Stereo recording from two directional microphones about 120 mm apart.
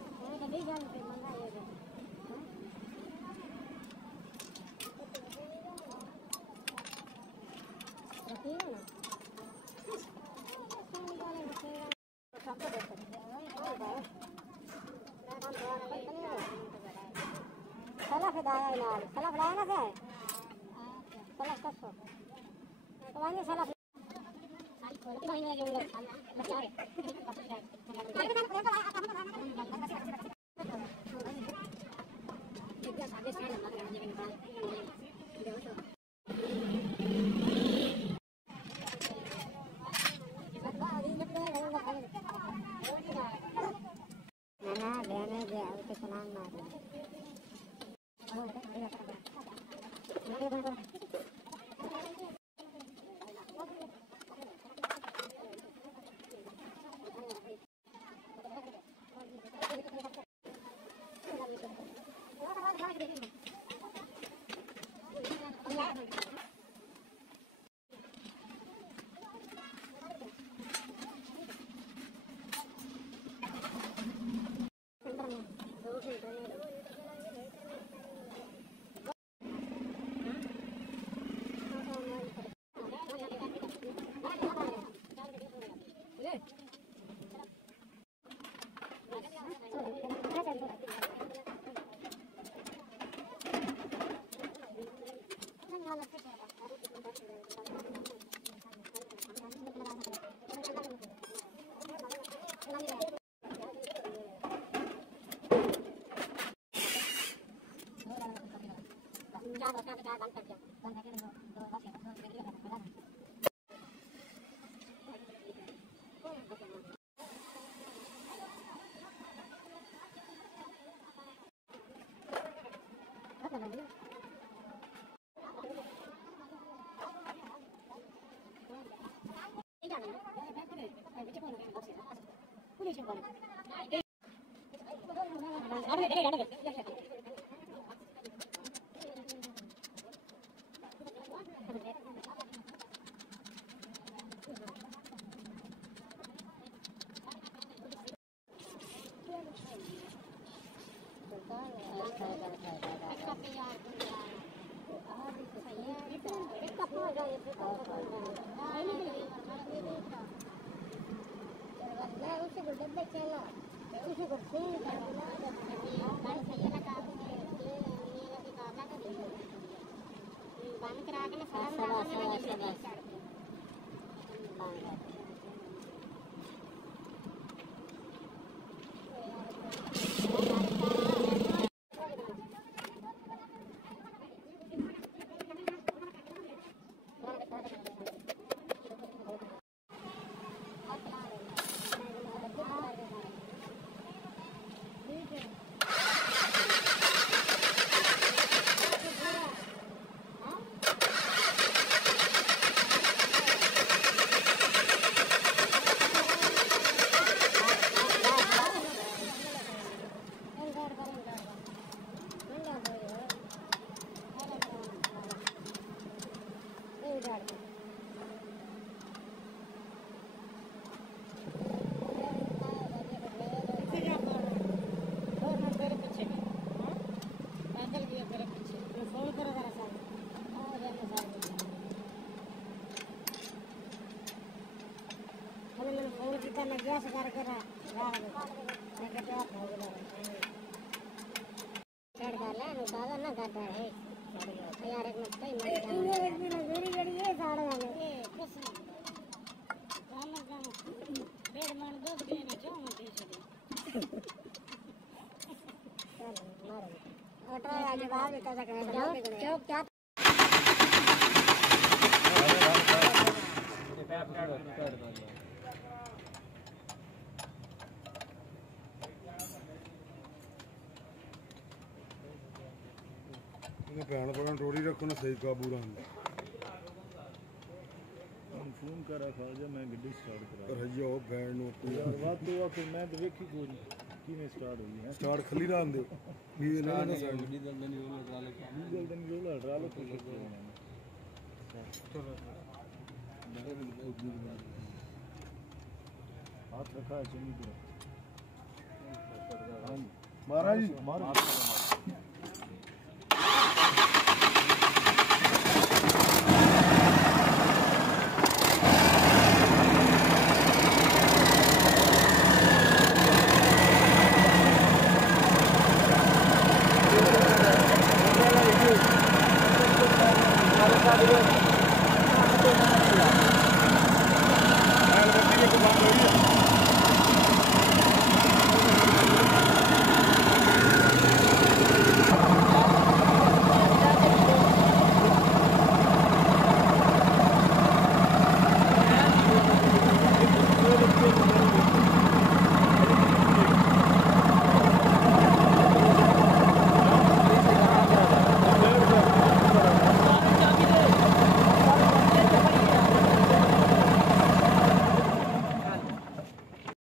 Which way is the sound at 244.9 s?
Centre (ahead or behind).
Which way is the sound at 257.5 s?
20° right (ahead or behind).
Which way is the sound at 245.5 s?
5° left (ahead or behind).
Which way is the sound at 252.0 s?
15° left (ahead or behind).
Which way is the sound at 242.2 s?
Centre (ahead or behind).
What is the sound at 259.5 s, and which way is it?
A child's voice, 5° left (ahead or behind).